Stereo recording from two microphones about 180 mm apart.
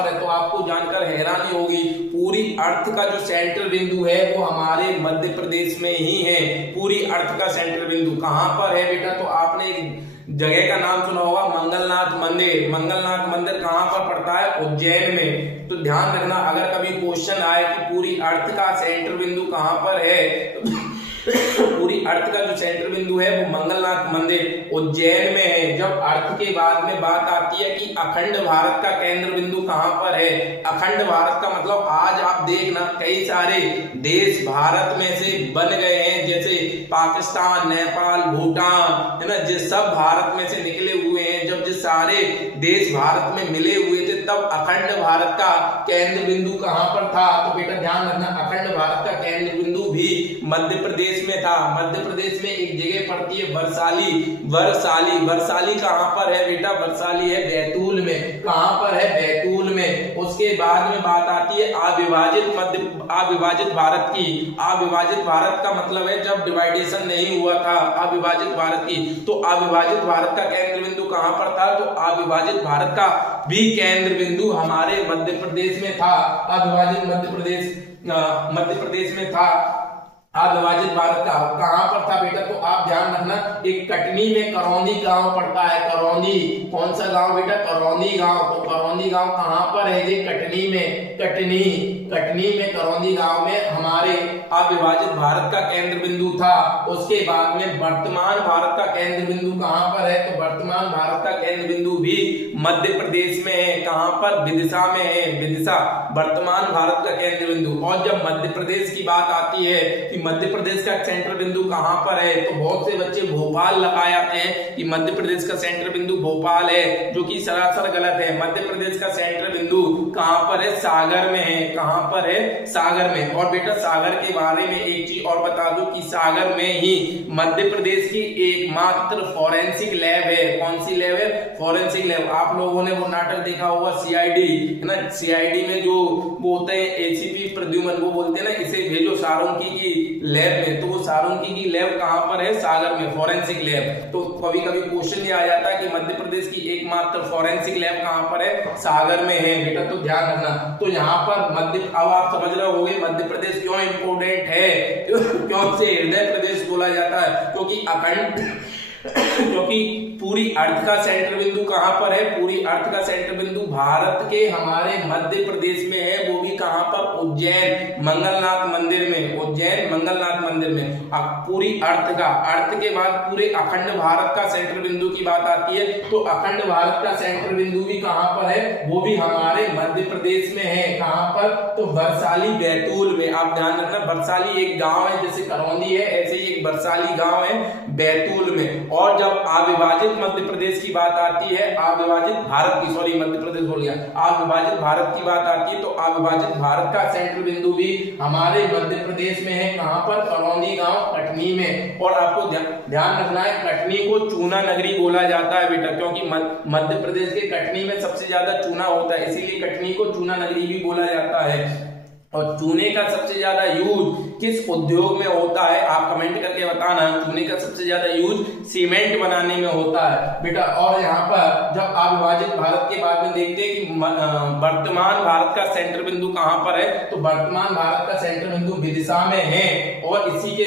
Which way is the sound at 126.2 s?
5° left (ahead or behind).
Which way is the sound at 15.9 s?
15° left (ahead or behind).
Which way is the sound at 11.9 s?
20° left (ahead or behind).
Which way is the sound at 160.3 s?
15° left (ahead or behind).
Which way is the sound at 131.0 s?
15° left (ahead or behind).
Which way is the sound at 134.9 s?
20° left (ahead or behind).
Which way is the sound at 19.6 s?
15° left (ahead or behind).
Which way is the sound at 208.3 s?
15° left (ahead or behind).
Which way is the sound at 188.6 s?
20° left (ahead or behind).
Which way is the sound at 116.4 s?
10° left (ahead or behind).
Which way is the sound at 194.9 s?
20° left (ahead or behind).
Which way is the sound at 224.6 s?
10° left (ahead or behind).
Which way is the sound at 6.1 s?
15° left (ahead or behind).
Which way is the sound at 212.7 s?
15° left (ahead or behind).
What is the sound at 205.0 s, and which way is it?
Speech, 5° left (ahead or behind).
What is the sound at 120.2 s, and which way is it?
A man's voice, 10° left (ahead or behind).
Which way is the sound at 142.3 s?
5° left (ahead or behind).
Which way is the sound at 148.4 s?
15° left (ahead or behind).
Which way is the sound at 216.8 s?
10° left (ahead or behind).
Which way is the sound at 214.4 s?
15° left (ahead or behind).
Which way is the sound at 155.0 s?
15° left (ahead or behind).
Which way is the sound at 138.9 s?
10° left (ahead or behind).